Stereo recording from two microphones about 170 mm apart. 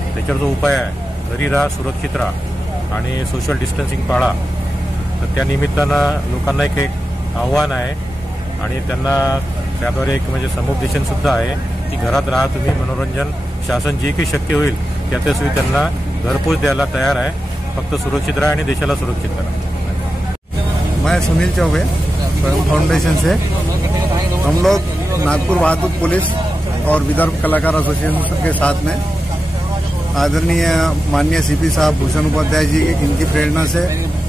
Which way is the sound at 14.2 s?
Centre (ahead or behind).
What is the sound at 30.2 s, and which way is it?
Speech, centre (ahead or behind).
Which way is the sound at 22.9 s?
Centre (ahead or behind).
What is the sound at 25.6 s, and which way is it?
Speech, 10° left (ahead or behind).